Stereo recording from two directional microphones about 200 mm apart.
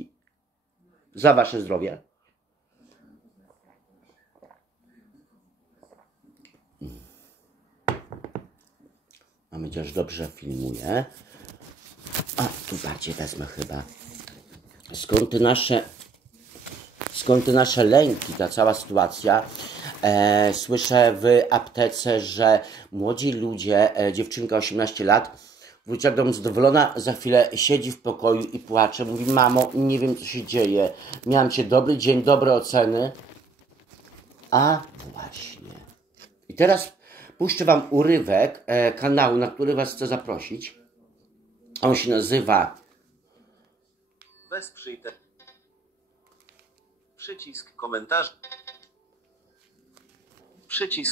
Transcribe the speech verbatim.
za wasze zdrowie. Mamy też dobrze filmuje. A, tu bardziej wezmę chyba. Skąd te nasze, skąd te nasze lęki, ta cała sytuacja? E, słyszę w aptece, że młodzi ludzie, e, dziewczynka osiemnaście lat, wróciła do domu zadowolona, za chwilę siedzi w pokoju i płacze. Mówi, mamo, nie wiem co się dzieje. Miałam cię dobry dzień, dobre oceny. A właśnie. I teraz puszczę wam urywek e, kanału, na który was chcę zaprosić. On się nazywa Wesprzyj te... Przycisk komentarz. Przycisk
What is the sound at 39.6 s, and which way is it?
Speech, 50° right (ahead or behind).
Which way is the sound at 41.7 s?
10° left (ahead or behind).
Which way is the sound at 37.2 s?
10° left (ahead or behind).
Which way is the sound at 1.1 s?
10° left (ahead or behind).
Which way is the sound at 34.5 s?
15° left (ahead or behind).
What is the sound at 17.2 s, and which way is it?
Speech, 20° left (ahead or behind).